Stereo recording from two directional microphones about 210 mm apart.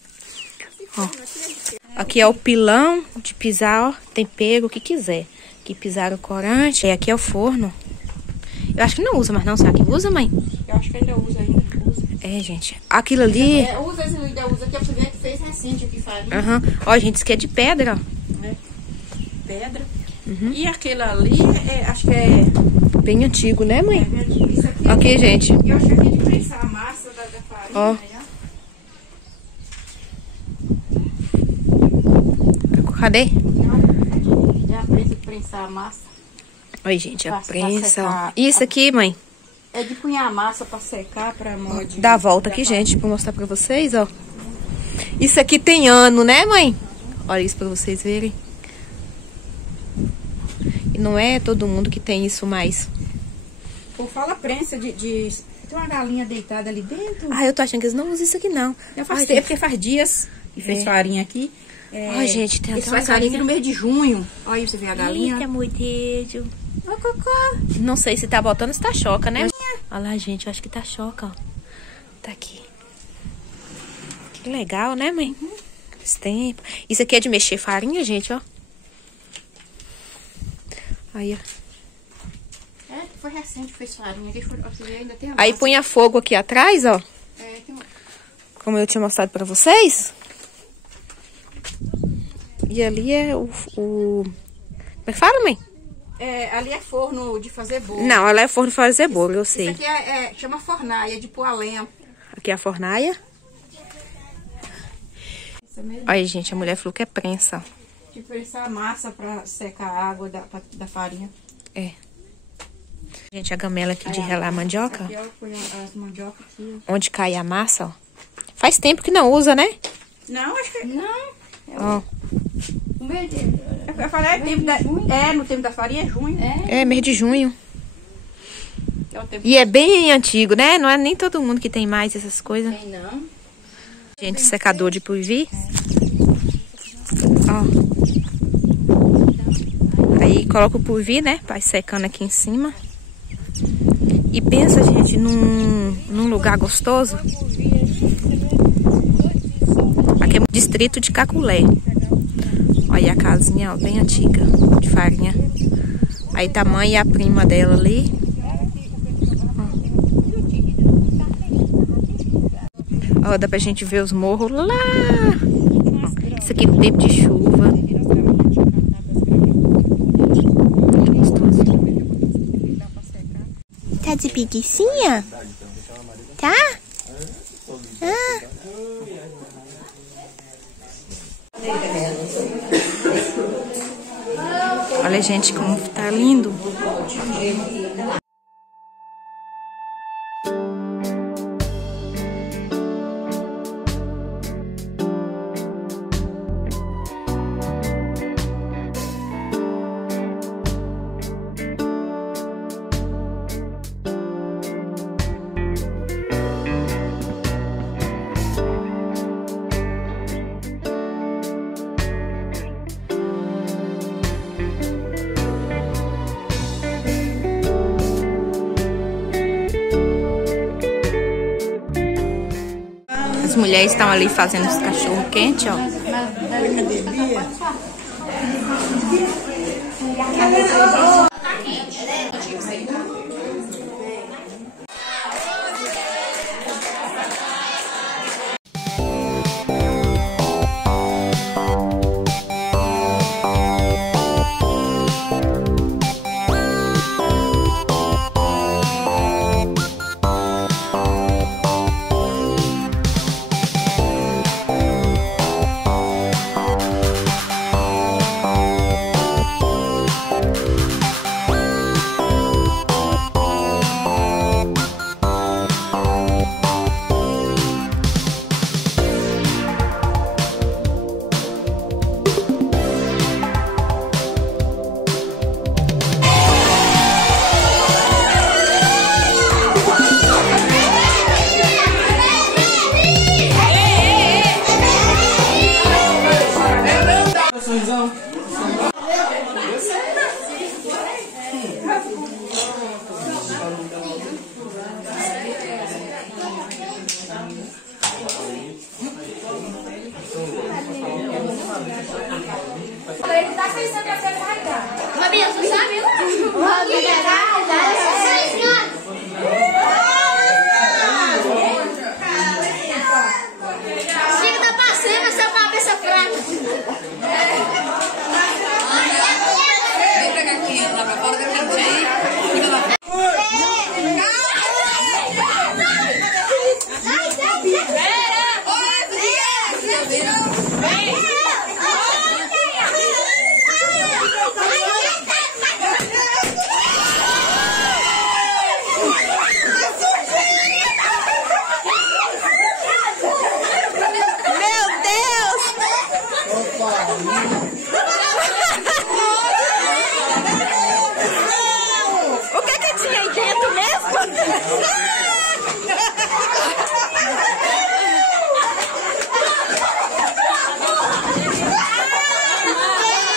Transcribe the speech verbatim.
Ó, aqui é o pilão de pisar, ó, tempero, o que quiser. Aqui pisaram o corante. E aqui é o forno. Eu acho que não usa, mas não, será que usa, mãe? Eu acho que ainda usa, ainda usa. É, gente. Aquilo ali... É, usa, ainda usa, que a primeira que fez recente aqui, farinha. Aham. Uhum. Ó, gente, isso aqui é de pedra, ó. É. Pedra. Uhum. E aquele ali, é, acho que é... Bem antigo, né, mãe? É, bem antigo. Isso aqui, aqui é... gente. Eu acho que é de prensar a massa da, da farinha, ó. Né? Cadê? Já prensa de prensar a massa. Oi, gente, a prensa. Isso aqui, mãe? É de punhar a massa pra secar, pra molde. Dá a volta aqui, gente, pra mostrar pra vocês, ó. Isso aqui tem ano, né, mãe? Olha isso pra vocês verem. E não é todo mundo que tem isso mais. Pô, fala prensa de... de... Tem uma galinha deitada ali dentro. Ah, eu tô achando que eles não usam isso aqui, não. Eu faço tempo, porque faz dias que fez é. farinha aqui. É, Ó, gente, tem até uma galinha no mês de junho. Olha aí, você vê a galinha. Eita, modejo. Ó, cocô. Não sei se tá botando ou se tá choca, né? Olha lá, gente, eu acho que tá choca, ó. Tá aqui. Que legal, né, mãe? Uhum. Esse tempo. Isso aqui é de mexer farinha, gente, ó. Aí, ó. É, foi recente, fez farinha. Aqui foi, ó, ainda tem a aí punha fogo aqui atrás, ó. É, tem uma... Como eu tinha mostrado pra vocês. E ali é o... o... Mas fala, mãe. É, ali é forno de fazer bolo. Não, ali é forno de fazer bolo, eu sei. Isso aqui é, é, chama fornaia, de pôr a lenha. Aqui é a fornaia. Olha, gente, a mulher falou que é prensa. De prensar a massa pra secar a água da, pra, da farinha. É. Gente, a gamela aqui de é, relar a mandioca. Aqui eu ponho as mandiocas aqui. Onde cai a massa, ó. Faz tempo que não usa, né? Não, acho que... Não. Ó. O mês de... Eu falei, é, tempo da... é, no tempo da farinha é junho. É, é mês de junho. É o tempo e é bem antigo, né? Não é nem todo mundo que tem mais essas coisas. Tem não. Gente, secador de pulvi. É. Ó. Aí coloca o pulvi, né? Vai secando aqui em cima. E pensa, gente, num, num lugar gostoso. Aqui é o distrito de Caculé. Olha a casinha, ó, bem antiga, de farinha. Aí tá a mãe e a prima dela ali. Ó, dá pra gente ver os morros lá. Ó, isso aqui no tempo de chuva. Tá de preguicinha? Tá? Ah. Olha, gente, como tá lindo. As mulheres estão ali fazendo os cachorro quente, ó. Ele tá pensando em fazer carregar. Rabinha, você sabe? Rabinha, Chico tá passando essa cabeça fraca. Vem pegar aqui lá pra fora, que eu quero aí. O que que tinha aí dentro mesmo?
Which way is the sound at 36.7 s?
Centre (ahead or behind).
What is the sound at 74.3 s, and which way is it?
Speech, centre (ahead or behind).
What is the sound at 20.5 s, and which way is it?
A woman's voice, 25° right (ahead or behind).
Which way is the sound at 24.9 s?
5° left (ahead or behind).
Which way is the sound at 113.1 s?
5° right (ahead or behind).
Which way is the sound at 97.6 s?
5° right (ahead or behind).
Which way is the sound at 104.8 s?
Centre (ahead or behind).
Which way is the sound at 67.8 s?
5° left (ahead or behind).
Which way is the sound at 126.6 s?
5° right (ahead or behind).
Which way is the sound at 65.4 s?
10° left (ahead or behind).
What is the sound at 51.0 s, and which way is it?
Speech, 5° right (ahead or behind).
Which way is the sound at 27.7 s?
Centre (ahead or behind).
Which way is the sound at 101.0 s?
35° right (ahead or behind).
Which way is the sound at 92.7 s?
5° right (ahead or behind).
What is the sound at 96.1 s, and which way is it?
Speech, 35° right (ahead or behind).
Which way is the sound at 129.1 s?
25° right (ahead or behind).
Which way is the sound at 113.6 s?
Centre (ahead or behind).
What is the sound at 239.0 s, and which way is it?
Music, centre (ahead or behind).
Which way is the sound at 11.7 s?
5° right (ahead or behind).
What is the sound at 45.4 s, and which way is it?
Speech, 5° right (ahead or behind).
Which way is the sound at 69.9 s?
5° left (ahead or behind).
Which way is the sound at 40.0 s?
20° left (ahead or behind).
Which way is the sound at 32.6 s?
5° right (ahead or behind).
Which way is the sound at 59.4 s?
45° left (ahead or behind).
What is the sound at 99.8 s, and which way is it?
A woman's voice, 60° right (ahead or behind).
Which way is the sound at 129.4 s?
5° right (ahead or behind).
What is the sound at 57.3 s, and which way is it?
A woman's voice, 15° right (ahead or behind).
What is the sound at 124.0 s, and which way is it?
A woman's voice, 20° left (ahead or behind).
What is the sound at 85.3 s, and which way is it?
Speech, 5° left (ahead or behind).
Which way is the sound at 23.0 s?
5° left (ahead or behind).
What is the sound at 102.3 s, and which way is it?
Speech, 10° right (ahead or behind).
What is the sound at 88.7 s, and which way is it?
Speech, 10° right (ahead or behind).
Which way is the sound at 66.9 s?
45° left (ahead or behind).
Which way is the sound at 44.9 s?
5° right (ahead or behind).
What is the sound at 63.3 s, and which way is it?
A woman's voice, 55° left (ahead or behind).